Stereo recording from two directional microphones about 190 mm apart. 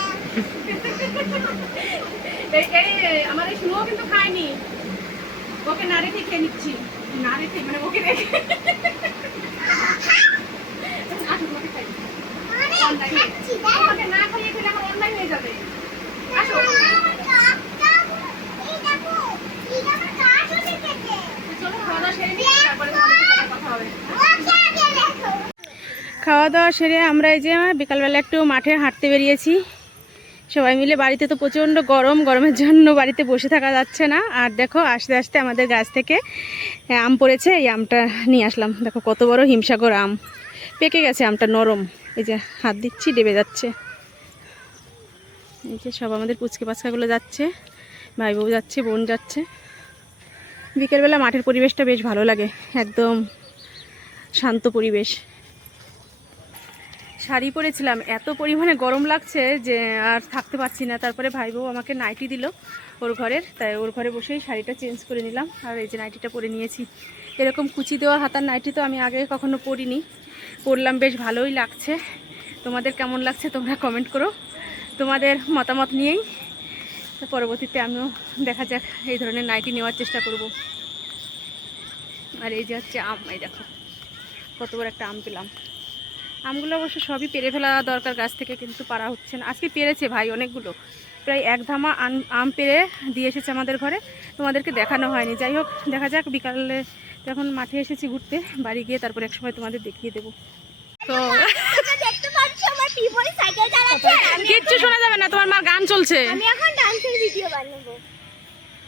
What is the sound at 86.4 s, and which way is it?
A woman's voice, centre (ahead or behind).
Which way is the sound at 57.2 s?
15° right (ahead or behind).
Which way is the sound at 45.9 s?
Centre (ahead or behind).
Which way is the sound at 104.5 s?
5° right (ahead or behind).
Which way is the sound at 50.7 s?
15° right (ahead or behind).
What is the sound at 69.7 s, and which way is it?
A woman's voice, 5° left (ahead or behind).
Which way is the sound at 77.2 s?
15° right (ahead or behind).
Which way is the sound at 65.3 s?
10° right (ahead or behind).